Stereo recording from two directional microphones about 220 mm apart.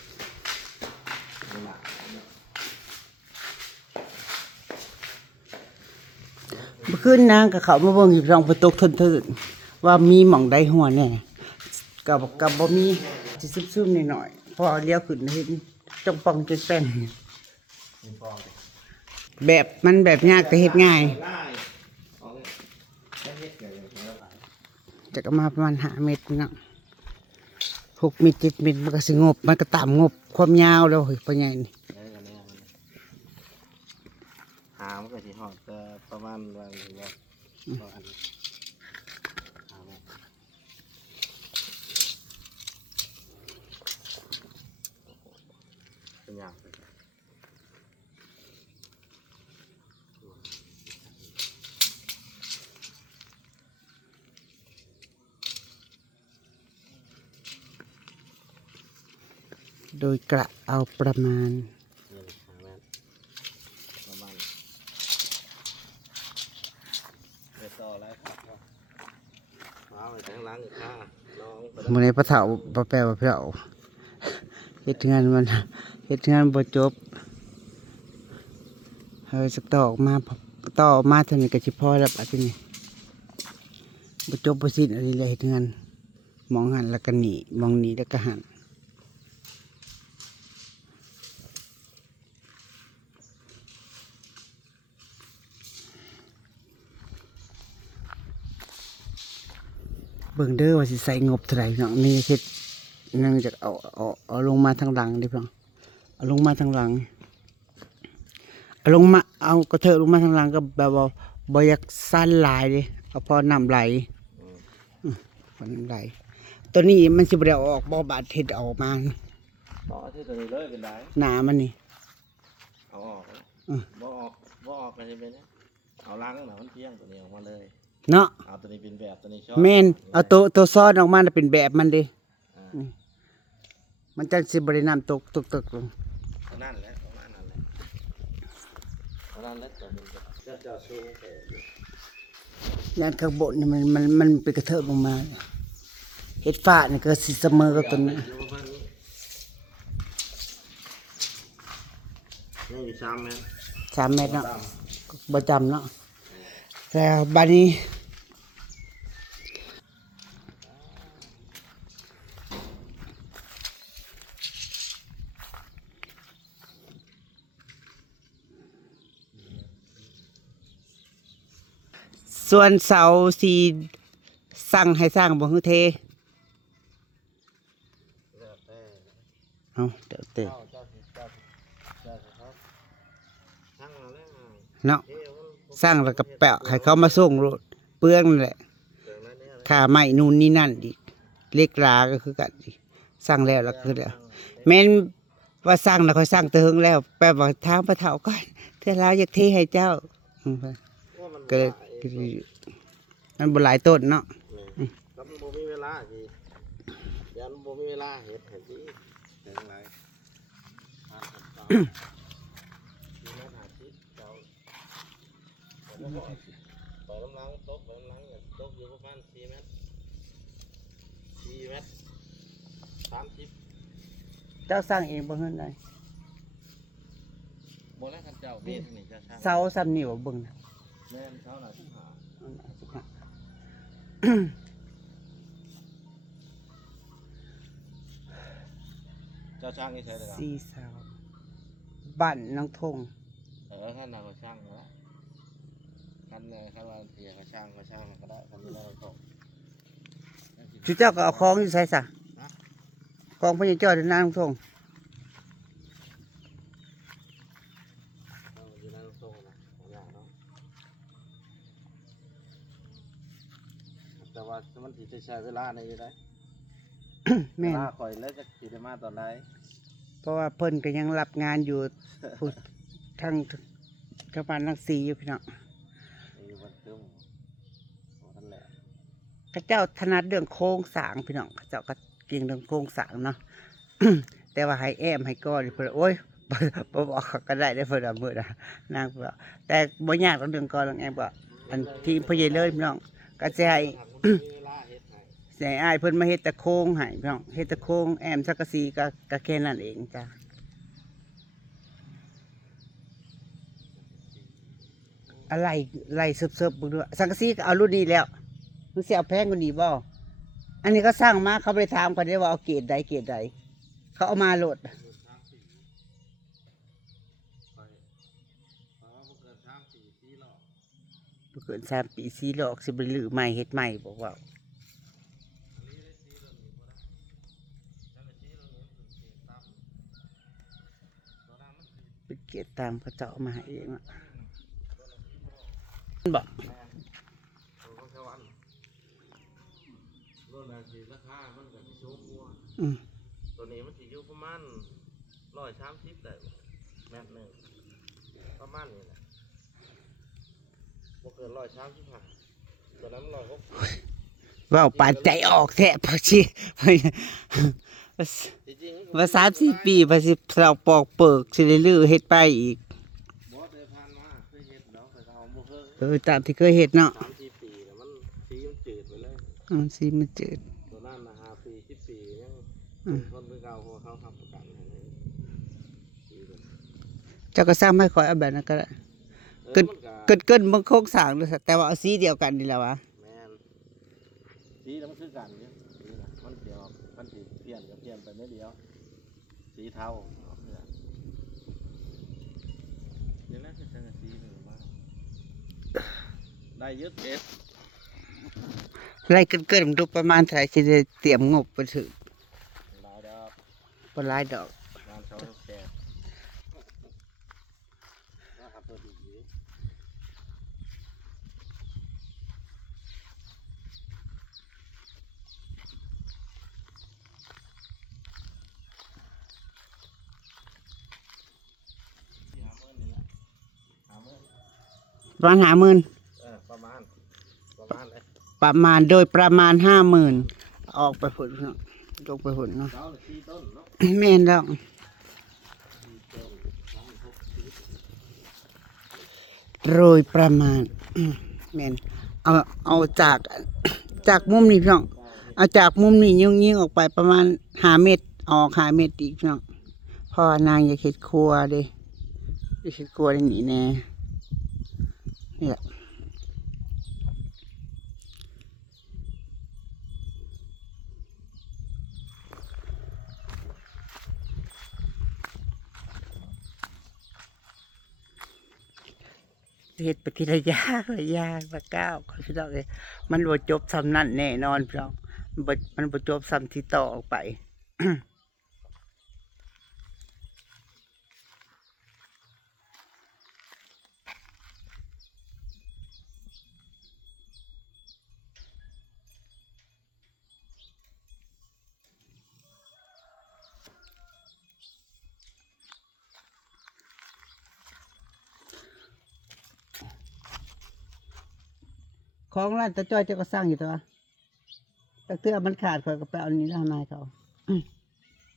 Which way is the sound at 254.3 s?
15° right (ahead or behind).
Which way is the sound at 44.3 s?
15° right (ahead or behind).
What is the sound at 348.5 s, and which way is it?
Speech, 15° right (ahead or behind).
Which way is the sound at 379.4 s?
50° right (ahead or behind).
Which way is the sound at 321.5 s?
10° right (ahead or behind).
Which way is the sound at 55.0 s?
5° left (ahead or behind).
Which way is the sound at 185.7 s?
25° right (ahead or behind).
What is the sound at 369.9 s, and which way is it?
A man's voice, 45° right (ahead or behind).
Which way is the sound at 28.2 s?
10° right (ahead or behind).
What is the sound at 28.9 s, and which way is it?
Speech, 20° right (ahead or behind).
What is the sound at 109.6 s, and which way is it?
A man's voice, 35° right (ahead or behind).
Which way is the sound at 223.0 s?
35° right (ahead or behind).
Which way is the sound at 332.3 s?
10° right (ahead or behind).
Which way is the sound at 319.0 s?
50° right (ahead or behind).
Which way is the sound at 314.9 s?
55° right (ahead or behind).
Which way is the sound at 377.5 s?
45° right (ahead or behind).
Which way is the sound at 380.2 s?
45° right (ahead or behind).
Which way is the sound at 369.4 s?
45° right (ahead or behind).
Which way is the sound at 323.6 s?
10° right (ahead or behind).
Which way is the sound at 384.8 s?
20° left (ahead or behind).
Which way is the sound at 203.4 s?
45° right (ahead or behind).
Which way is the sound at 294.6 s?
35° right (ahead or behind).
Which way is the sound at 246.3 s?
40° right (ahead or behind).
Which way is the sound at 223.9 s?
50° right (ahead or behind).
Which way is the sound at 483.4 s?
Centre (ahead or behind).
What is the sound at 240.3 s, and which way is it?
Speech, 10° right (ahead or behind).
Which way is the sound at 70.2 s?
5° right (ahead or behind).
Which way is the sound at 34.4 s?
5° right (ahead or behind).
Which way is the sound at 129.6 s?
30° right (ahead or behind).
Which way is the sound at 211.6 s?
10° right (ahead or behind).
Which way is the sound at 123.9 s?
50° right (ahead or behind).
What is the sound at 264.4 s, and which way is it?
Speech, 20° right (ahead or behind).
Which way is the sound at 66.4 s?
25° left (ahead or behind).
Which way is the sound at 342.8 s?
30° right (ahead or behind).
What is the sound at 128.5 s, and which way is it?
Speech, 60° right (ahead or behind).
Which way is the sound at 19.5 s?
45° right (ahead or behind).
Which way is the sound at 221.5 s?
40° right (ahead or behind).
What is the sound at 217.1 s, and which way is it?
Speech, 35° right (ahead or behind).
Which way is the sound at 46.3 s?
15° right (ahead or behind).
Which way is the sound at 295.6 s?
10° right (ahead or behind).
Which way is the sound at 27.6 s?
5° right (ahead or behind).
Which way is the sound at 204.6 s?
50° right (ahead or behind).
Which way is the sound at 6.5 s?
15° right (ahead or behind).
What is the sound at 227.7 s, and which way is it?
Speech, 40° right (ahead or behind).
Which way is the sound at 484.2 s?
Centre (ahead or behind).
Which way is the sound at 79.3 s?
25° right (ahead or behind).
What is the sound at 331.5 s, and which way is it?
Sheep, 50° right (ahead or behind).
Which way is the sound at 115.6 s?
35° right (ahead or behind).